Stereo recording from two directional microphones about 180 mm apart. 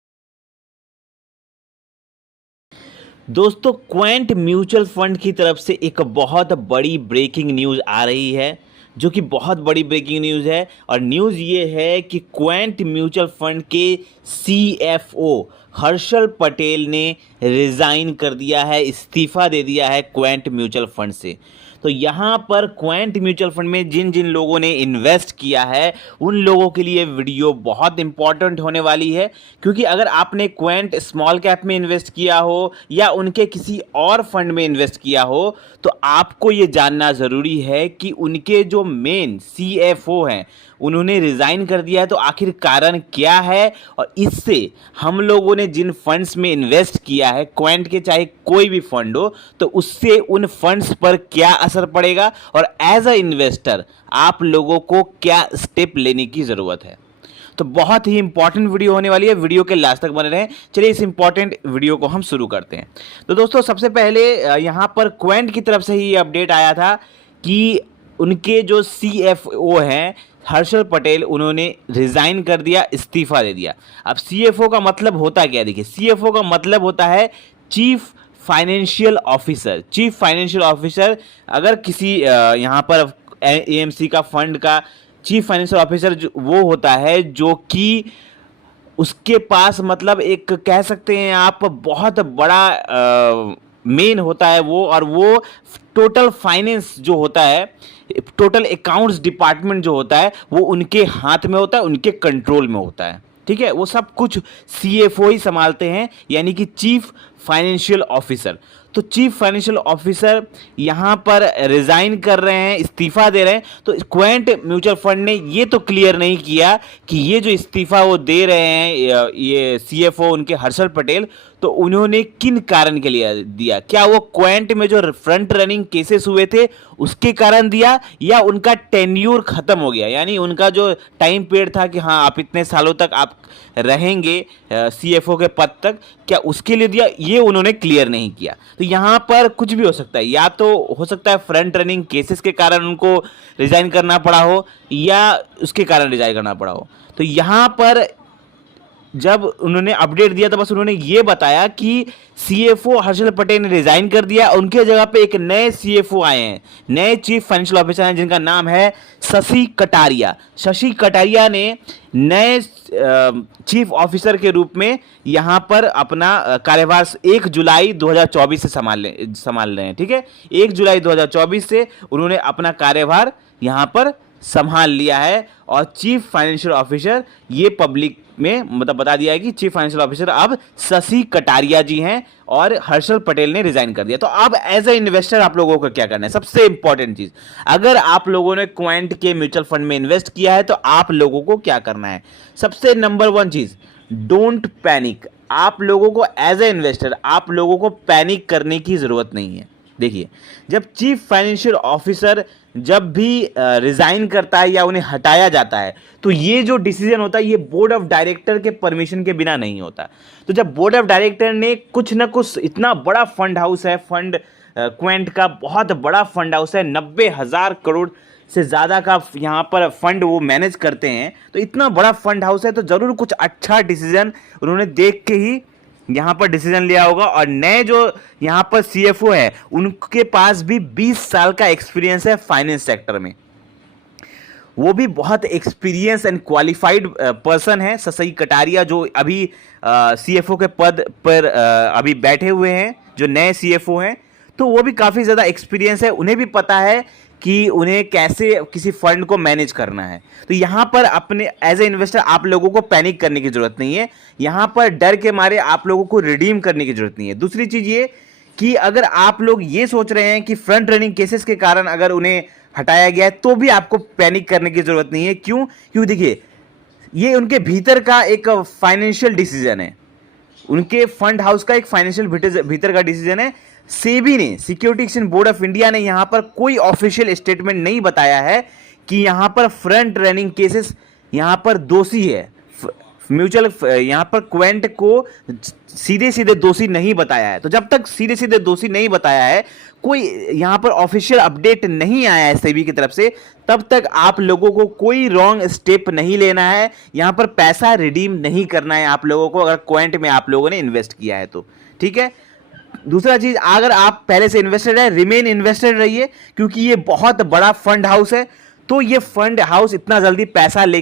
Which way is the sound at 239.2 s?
30° right (ahead or behind).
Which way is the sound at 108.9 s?
45° right (ahead or behind).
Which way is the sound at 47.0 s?
30° right (ahead or behind).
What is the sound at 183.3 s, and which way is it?
Speech, 30° right (ahead or behind).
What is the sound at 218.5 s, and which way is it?
Speech, 25° right (ahead or behind).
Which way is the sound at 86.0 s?
55° right (ahead or behind).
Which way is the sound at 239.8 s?
45° right (ahead or behind).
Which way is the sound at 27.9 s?
30° right (ahead or behind).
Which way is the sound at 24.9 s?
40° right (ahead or behind).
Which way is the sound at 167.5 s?
40° right (ahead or behind).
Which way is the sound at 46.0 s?
40° right (ahead or behind).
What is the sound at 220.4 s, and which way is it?
Speech, 25° right (ahead or behind).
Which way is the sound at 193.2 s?
30° right (ahead or behind).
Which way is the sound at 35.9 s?
50° right (ahead or behind).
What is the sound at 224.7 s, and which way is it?
A man's voice, 35° right (ahead or behind).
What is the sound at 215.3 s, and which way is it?
A man's voice, 5° right (ahead or behind).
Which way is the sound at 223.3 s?
45° right (ahead or behind).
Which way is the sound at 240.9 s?
35° right (ahead or behind).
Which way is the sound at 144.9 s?
35° right (ahead or behind).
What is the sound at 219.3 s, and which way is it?
A man's voice, 5° left (ahead or behind).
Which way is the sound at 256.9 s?
35° right (ahead or behind).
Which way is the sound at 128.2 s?
40° right (ahead or behind).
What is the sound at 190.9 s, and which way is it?
Speech, 40° right (ahead or behind).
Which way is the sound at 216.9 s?
10° left (ahead or behind).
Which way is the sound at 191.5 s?
40° right (ahead or behind).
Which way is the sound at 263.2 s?
25° right (ahead or behind).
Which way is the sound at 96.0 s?
50° right (ahead or behind).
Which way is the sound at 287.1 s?
45° right (ahead or behind).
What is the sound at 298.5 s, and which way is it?
Speech, 15° right (ahead or behind).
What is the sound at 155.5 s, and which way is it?
Speech, 25° right (ahead or behind).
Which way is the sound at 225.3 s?
50° right (ahead or behind).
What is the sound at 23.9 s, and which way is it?
Speech, 80° right.